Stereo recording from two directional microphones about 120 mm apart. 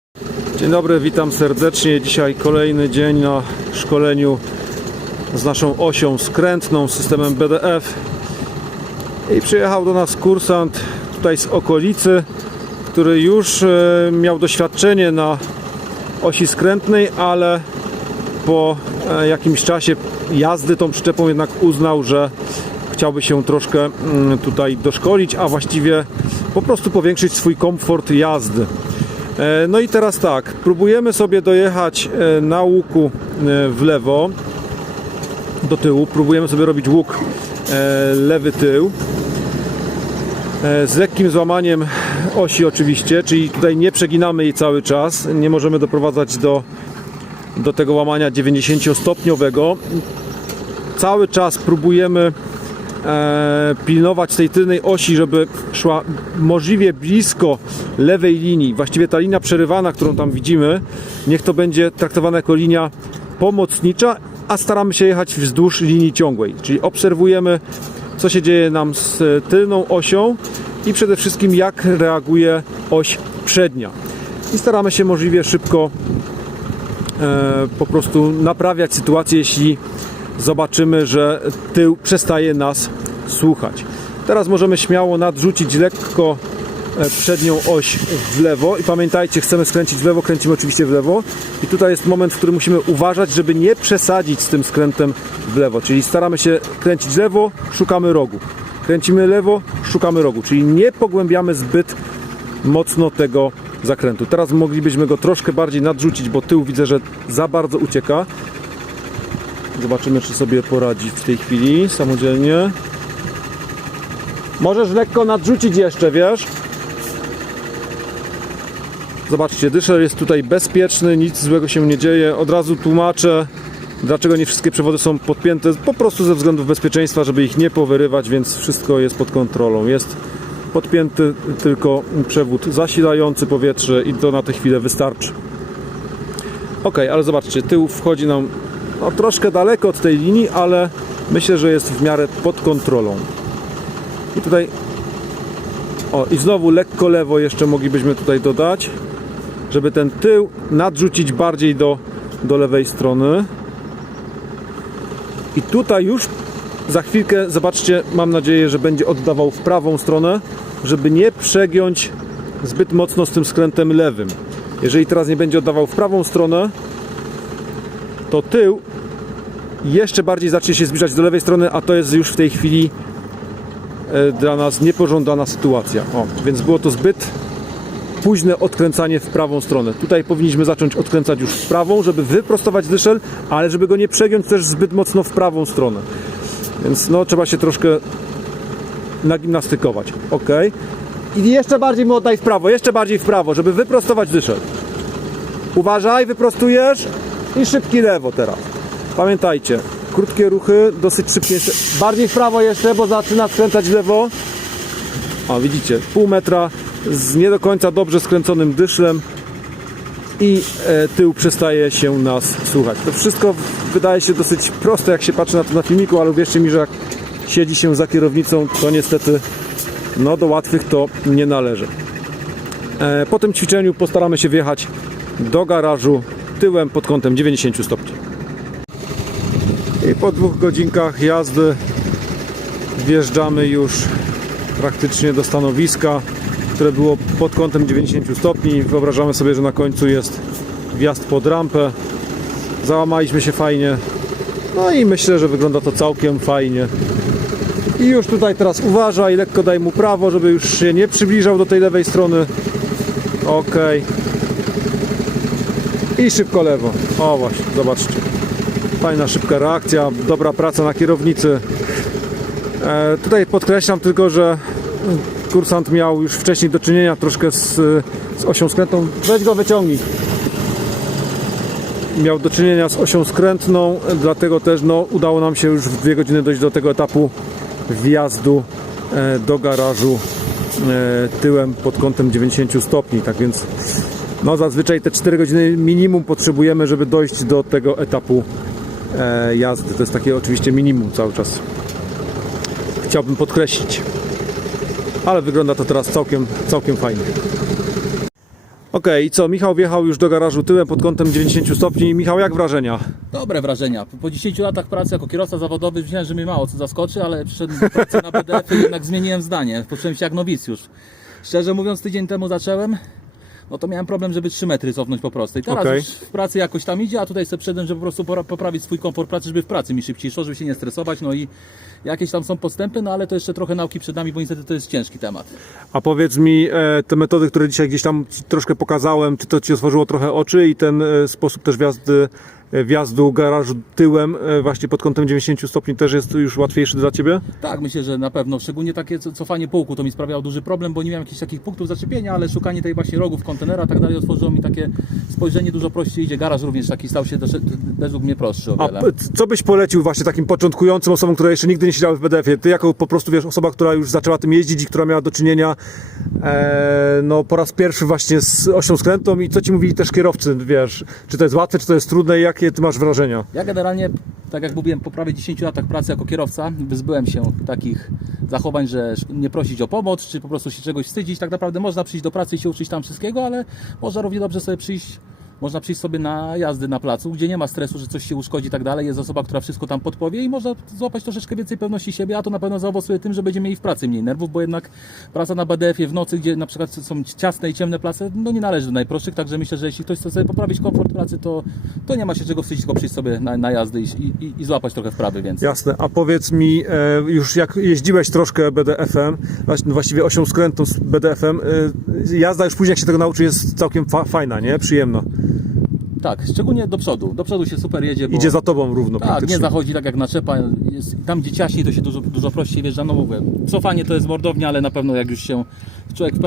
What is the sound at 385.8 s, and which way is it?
Speech, 35° left (ahead or behind).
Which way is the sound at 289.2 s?
30° left (ahead or behind).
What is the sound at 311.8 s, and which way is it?
A man's voice, 35° left (ahead or behind).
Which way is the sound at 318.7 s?
35° left (ahead or behind).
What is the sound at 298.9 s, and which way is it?
Speech, centre (ahead or behind).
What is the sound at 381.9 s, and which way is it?
Speech, 40° left (ahead or behind).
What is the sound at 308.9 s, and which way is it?
A man's voice, 40° left (ahead or behind).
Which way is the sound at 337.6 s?
35° left (ahead or behind).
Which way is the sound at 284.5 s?
15° left (ahead or behind).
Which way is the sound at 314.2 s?
35° left (ahead or behind).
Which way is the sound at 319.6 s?
25° left (ahead or behind).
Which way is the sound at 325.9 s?
10° right (ahead or behind).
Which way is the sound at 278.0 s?
20° left (ahead or behind).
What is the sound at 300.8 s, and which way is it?
Speech, 10° left (ahead or behind).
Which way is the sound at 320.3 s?
35° left (ahead or behind).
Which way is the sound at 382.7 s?
35° left (ahead or behind).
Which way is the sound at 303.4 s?
30° left (ahead or behind).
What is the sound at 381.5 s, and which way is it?
Speech, 15° left (ahead or behind).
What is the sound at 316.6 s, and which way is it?
A man's voice, 30° left (ahead or behind).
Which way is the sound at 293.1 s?
10° left (ahead or behind).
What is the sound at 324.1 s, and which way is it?
Speech, 30° left (ahead or behind).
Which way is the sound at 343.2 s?
20° left (ahead or behind).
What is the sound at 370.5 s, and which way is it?
Speech, 35° left (ahead or behind).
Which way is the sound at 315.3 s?
20° left (ahead or behind).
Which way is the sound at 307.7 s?
5° right (ahead or behind).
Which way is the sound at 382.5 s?
25° left (ahead or behind).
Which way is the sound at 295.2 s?
10° left (ahead or behind).